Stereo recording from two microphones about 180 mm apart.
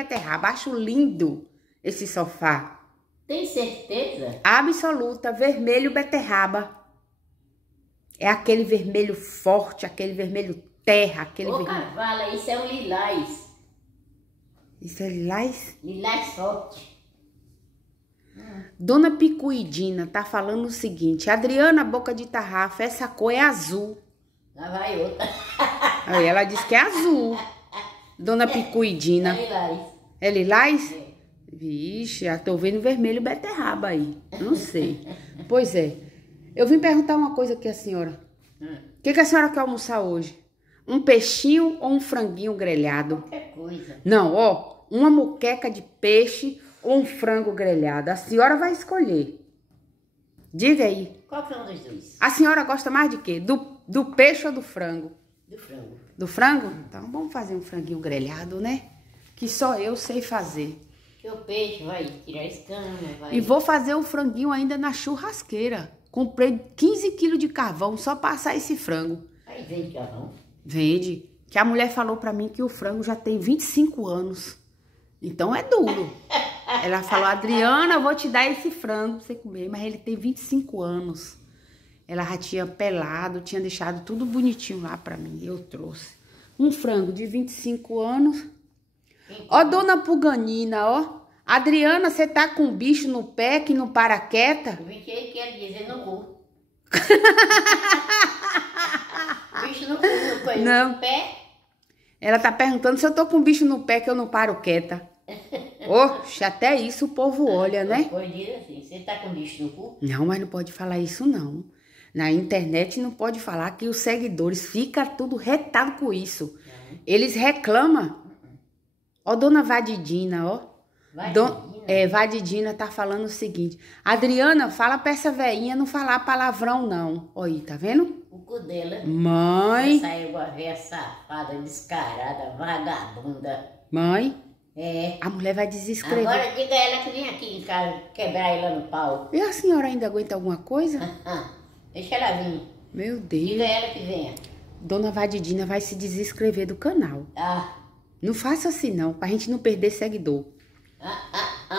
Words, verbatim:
Beterraba, acho lindo esse sofá. Tem certeza? Absoluta, vermelho beterraba. É aquele vermelho forte, aquele vermelho terra, aquele Ô, vermelho... Ô, Cavala, isso é um lilás. Isso é lilás? Lilás forte. Hum. Dona Picuidina tá falando o seguinte: Adriana, boca de tarrafa, essa cor é azul. Lá vai outra. Aí ela disse que é azul. Dona Picuidina. É lilás. É lilás? É. Vixe, já tô vendo vermelho beterraba aí. Não sei. Pois é. Eu vim perguntar uma coisa aqui a senhora. O hum. que, que a senhora quer almoçar hoje? Um peixinho ou um franguinho grelhado? Qualquer coisa. Não, ó. Uma moqueca de peixe ou um frango grelhado. A senhora vai escolher. Diga aí. Qual que é um dos dois? A senhora gosta mais de quê? Do, do peixe ou do frango? Do frango. Do frango? Hum. Então vamos fazer um franguinho grelhado, né? Que só eu sei fazer. Que o peixe vai tirar a escama, vai... E vou fazer o franguinho ainda na churrasqueira. Comprei quinze quilos de carvão só para assar esse frango. Aí vende carvão? Vende. Que a mulher falou para mim que o frango já tem vinte e cinco anos. Então é duro. Ela falou, Adriana, eu vou te dar esse frango pra você comer. Mas ele tem vinte e cinco anos. Ela já tinha pelado, tinha deixado tudo bonitinho lá pra mim. Eu trouxe um frango de vinte e cinco anos. Ó, dona Puganina, ó. Adriana, você tá com um bicho no pé que não para quieta? O bicho aí quer dizer no cu. Bicho no cu, no, não. No pé. Ela tá perguntando se eu tô com um bicho no pé que eu não paro quieta. Oxe, até isso o povo olha, né? Pode dizer assim, você tá com um bicho no cu? Não, mas não pode falar isso não. Na internet não pode falar que os seguidores ficam tudo retado com isso. Não. Eles reclamam. Ó, dona Vadidina, ó. Vadidina? Don, é, Vadidina tá falando o seguinte. Adriana, fala pra essa velhinha não falar palavrão, não. Ó aí, tá vendo? O cu dela. Mãe. Essa é uma velha safada, descarada, vagabunda. Mãe. É. A mulher vai desescrever. Agora diga ela que vem aqui em casa quebrar ela no pau. E a senhora ainda aguenta alguma coisa? Deixa ela vir. Meu Deus. Diga ela que venha. Dona Vadidina vai se desescrever do canal. Ah. Não faça assim não, pra gente não perder seguidor. Ah, ah, ah.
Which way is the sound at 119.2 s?
5° left (ahead or behind).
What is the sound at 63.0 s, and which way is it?
A woman's voice, 5° left (ahead or behind).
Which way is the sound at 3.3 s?
10° right (ahead or behind).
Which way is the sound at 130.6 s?
Centre (ahead or behind).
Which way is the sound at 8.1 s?
10° left (ahead or behind).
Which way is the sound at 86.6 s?
30° left (ahead or behind).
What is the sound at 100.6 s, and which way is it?
Speech, 10° left (ahead or behind).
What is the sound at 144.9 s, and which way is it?
A woman's voice, 5° right (ahead or behind).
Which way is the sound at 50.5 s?
10° left (ahead or behind).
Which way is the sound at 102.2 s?
5° left (ahead or behind).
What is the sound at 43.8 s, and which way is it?
Speech, centre (ahead or behind).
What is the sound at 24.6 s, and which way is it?
A woman's voice, 20° right (ahead or behind).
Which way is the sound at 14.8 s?
10° left (ahead or behind).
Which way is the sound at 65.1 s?
Centre (ahead or behind).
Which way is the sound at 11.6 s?
10° right (ahead or behind).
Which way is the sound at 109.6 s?
5° right (ahead or behind).